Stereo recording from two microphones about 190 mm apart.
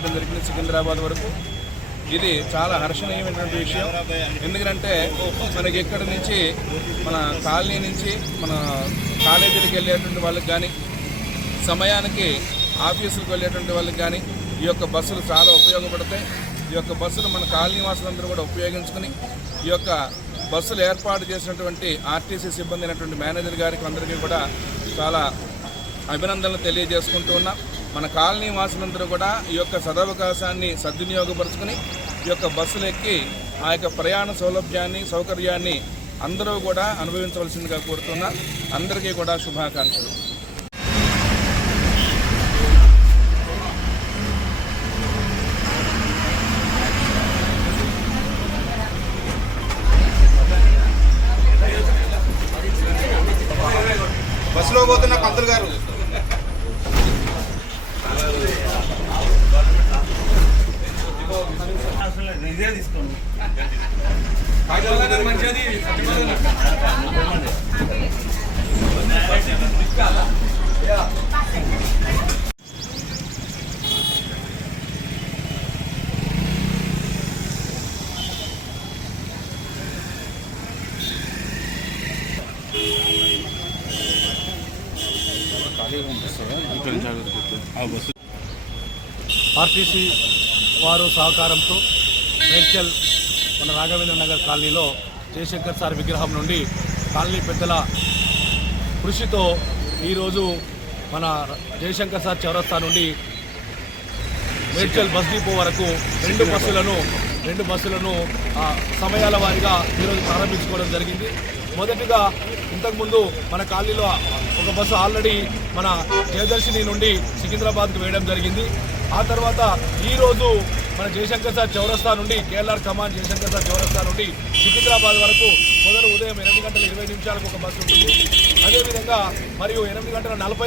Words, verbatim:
జరిగింది సికింద్రాబాద్ వరకు. ఇది చాలా హర్షణీయమైనటువంటి విషయం. ఎందుకంటే మనకి ఇక్కడి నుంచి మన కాలనీ నుంచి మన కాలేజీలకు వెళ్ళేటువంటి వాళ్ళకి కానీ, సమయానికి ఆఫీసులకు వెళ్ళేటువంటి వాళ్ళకి కానీ ఈ యొక్క బస్సులు చాలా ఉపయోగపడతాయి. ఈ యొక్క బస్సులు మన కాలనీ వాసులందరూ కూడా ఉపయోగించుకుని ఈ యొక్క బస్సులు ఏర్పాటు చేసినటువంటి ఆర్టీసీ సిబ్బంది అయినటువంటి మేనేజర్ గారికి అందరికీ కూడా చాలా అభినందనలు తెలియజేసుకుంటూ ఉన్నాం. మన కాలనీ వాసులందరూ కూడా ఈ యొక్క సదవకాశాన్ని సద్వినియోగపరుచుకుని ఈ యొక్క బస్సులు ఎక్కి ఆ యొక్క ప్రయాణ సౌలభ్యాన్ని సౌకర్యాన్ని అందరూ కూడా అనుభవించవలసిందిగా కోరుతున్నా. అందరికీ కూడా శుభాకాంక్షలు. బస్సులో పోతున్న పంతులు గారు ఇదే తీసుకోండి. ఆర్టీసీ వారు సహకారంతో మేడ్చల్ మన రాఘవేంద్ర నగర్ కాలనీలో జయశంకర్ సార్ విగ్రహం నుండి కాలనీ పెద్దల కృషితో ఈరోజు మన జయశంకర్ సార్ చౌరస్తా నుండి మేడ్చల్ బస్ డిపో వరకు రెండు బస్సులను రెండు బస్సులను సమయాల వారీగా ఈరోజు ప్రారంభించుకోవడం జరిగింది. మొదటిగా ఇంతకుముందు మన కాలనీలో ఒక బస్సు ఆల్రెడీ మన జయదర్శిని నుండి సికింద్రాబాద్కు వేయడం జరిగింది. ఆ తర్వాత ఈరోజు మన జయశంకర్ సార్ చౌరస్తా నుండి కేఎల్ఆర్ కమాండ్ జయశంకర్ సార్ చౌరస్తా నుండి సికింద్రాబాద్ వరకు మొదలు ఉదయం ఎనిమిది గంటల ఇరవై నిమిషాలకు ఒక బస్సు ఉంటుంది. అదేవిధంగా మరియు ఎనిమిది గంటల నలభై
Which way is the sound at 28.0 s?
5° left (ahead or behind).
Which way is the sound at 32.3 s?
5° left (ahead or behind).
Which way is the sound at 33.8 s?
5° left (ahead or behind).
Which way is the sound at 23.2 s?
Centre (ahead or behind).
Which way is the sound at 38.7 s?
5° left (ahead or behind).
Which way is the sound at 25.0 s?
Centre (ahead or behind).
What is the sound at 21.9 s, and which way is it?
Speech, centre (ahead or behind).